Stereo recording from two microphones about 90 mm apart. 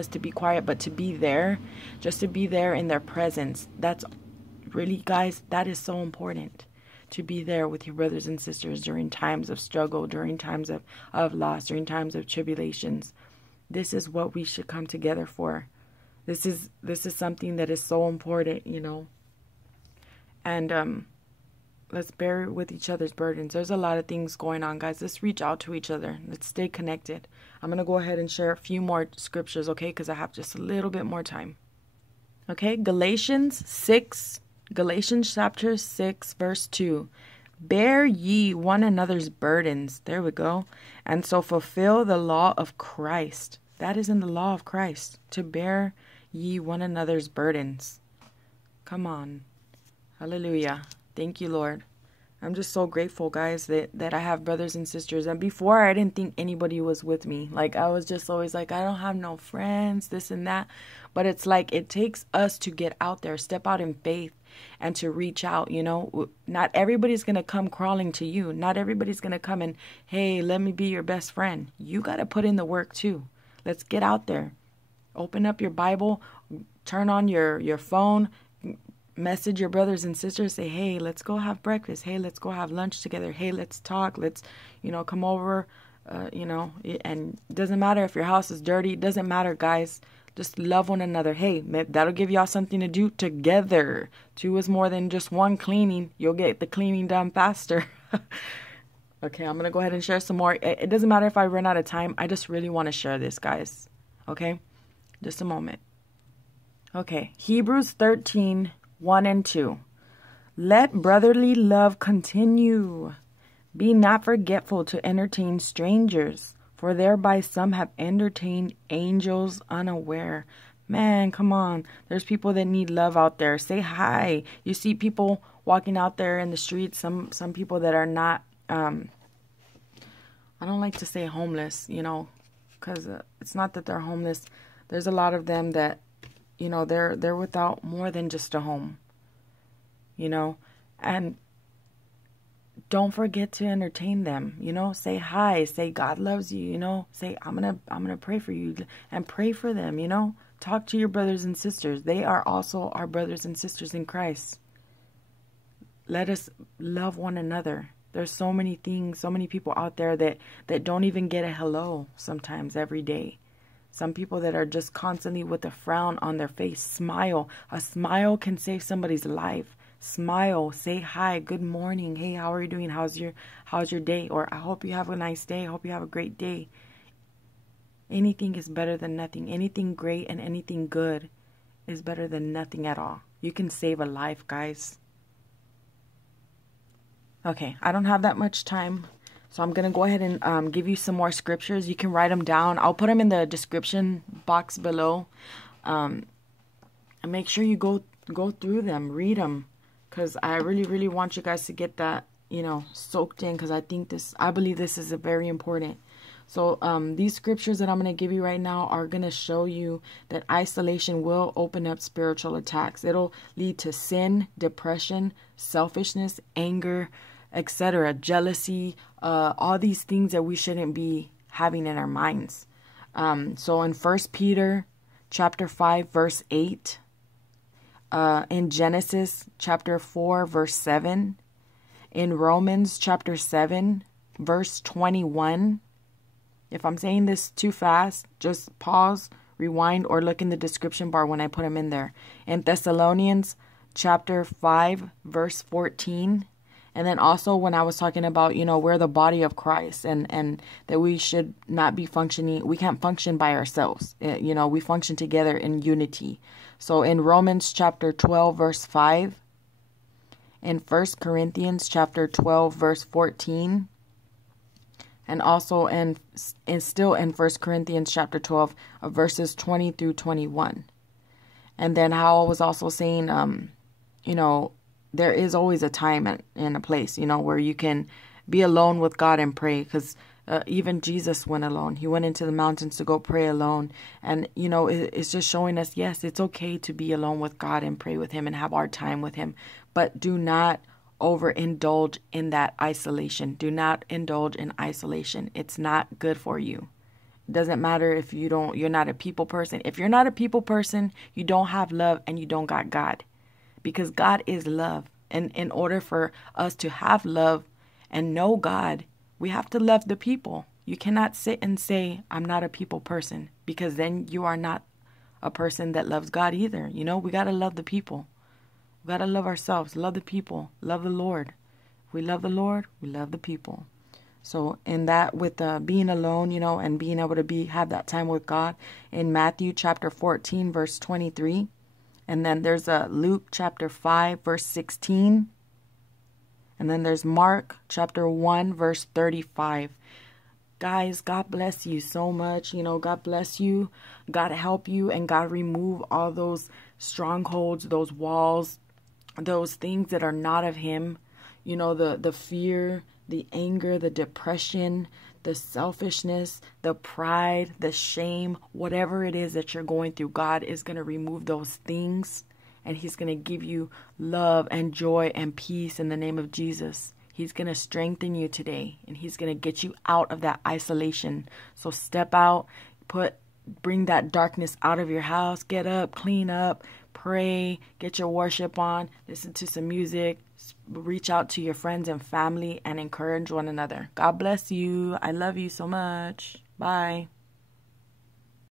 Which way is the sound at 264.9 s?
40° left (ahead or behind).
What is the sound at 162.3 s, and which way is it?
Speech, 20° left (ahead or behind).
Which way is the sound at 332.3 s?
25° left (ahead or behind).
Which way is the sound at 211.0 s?
50° left (ahead or behind).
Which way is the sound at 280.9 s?
25° left (ahead or behind).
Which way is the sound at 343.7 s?
20° left (ahead or behind).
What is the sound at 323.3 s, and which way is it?
Speech, 35° left (ahead or behind).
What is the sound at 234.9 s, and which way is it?
Speech, 10° left (ahead or behind).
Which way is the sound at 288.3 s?
Centre (ahead or behind).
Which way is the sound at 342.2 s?
45° left (ahead or behind).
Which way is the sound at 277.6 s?
10° left (ahead or behind).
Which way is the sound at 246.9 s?
35° left (ahead or behind).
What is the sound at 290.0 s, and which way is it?
Speech, 35° left (ahead or behind).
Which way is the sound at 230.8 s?
25° left (ahead or behind).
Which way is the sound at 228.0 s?
30° left (ahead or behind).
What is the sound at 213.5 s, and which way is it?
Speech, 40° left (ahead or behind).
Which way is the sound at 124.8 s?
Centre (ahead or behind).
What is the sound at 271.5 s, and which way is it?
Speech, 40° left (ahead or behind).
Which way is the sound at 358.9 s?
25° left (ahead or behind).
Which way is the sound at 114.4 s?
15° left (ahead or behind).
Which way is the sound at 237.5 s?
35° left (ahead or behind).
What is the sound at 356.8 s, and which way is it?
Speech, 20° left (ahead or behind).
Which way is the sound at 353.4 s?
45° left (ahead or behind).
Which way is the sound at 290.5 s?
25° left (ahead or behind).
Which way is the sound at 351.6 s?
45° left (ahead or behind).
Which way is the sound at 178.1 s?
20° left (ahead or behind).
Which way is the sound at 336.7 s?
25° left (ahead or behind).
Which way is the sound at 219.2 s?
45° left (ahead or behind).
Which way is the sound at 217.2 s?
30° left (ahead or behind).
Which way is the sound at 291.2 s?
35° left (ahead or behind).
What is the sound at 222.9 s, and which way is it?
Speech, 35° left (ahead or behind).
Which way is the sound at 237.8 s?
20° left (ahead or behind).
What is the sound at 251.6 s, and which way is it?
A woman's voice, 35° left (ahead or behind).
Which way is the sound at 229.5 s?
35° left (ahead or behind).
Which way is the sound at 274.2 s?
55° left (ahead or behind).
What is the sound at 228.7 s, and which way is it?
Speech, 30° left (ahead or behind).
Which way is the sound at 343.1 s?
60° left (ahead or behind).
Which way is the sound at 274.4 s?
55° left (ahead or behind).